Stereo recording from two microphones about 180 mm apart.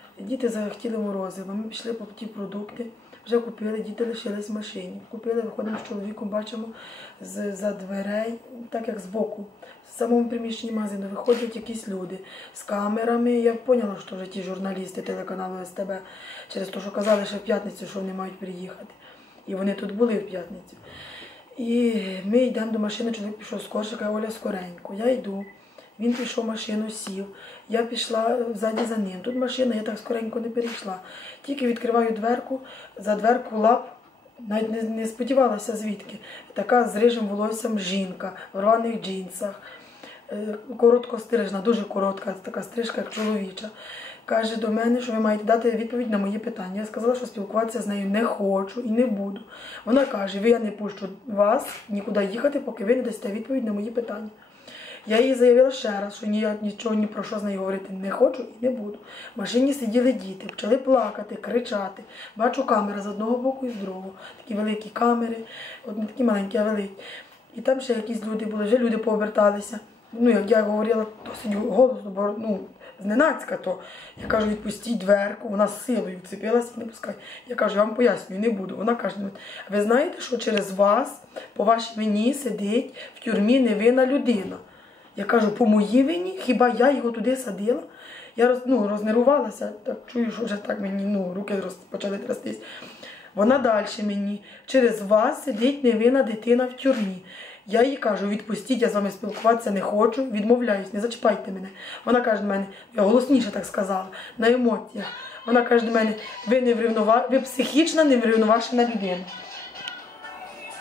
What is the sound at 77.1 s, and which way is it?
Speech, 10° left (ahead or behind).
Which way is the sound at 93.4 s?
10° left (ahead or behind).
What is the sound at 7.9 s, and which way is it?
Speech, 10° left (ahead or behind).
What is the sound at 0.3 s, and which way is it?
Speech, 10° left (ahead or behind).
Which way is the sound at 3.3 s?
10° left (ahead or behind).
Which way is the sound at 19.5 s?
10° left (ahead or behind).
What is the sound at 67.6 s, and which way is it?
Speech, 10° left (ahead or behind).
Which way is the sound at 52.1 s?
10° left (ahead or behind).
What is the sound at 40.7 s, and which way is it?
Speech, 15° left (ahead or behind).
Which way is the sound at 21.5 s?
10° left (ahead or behind).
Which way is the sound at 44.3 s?
15° left (ahead or behind).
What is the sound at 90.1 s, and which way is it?
Speech, 10° left (ahead or behind).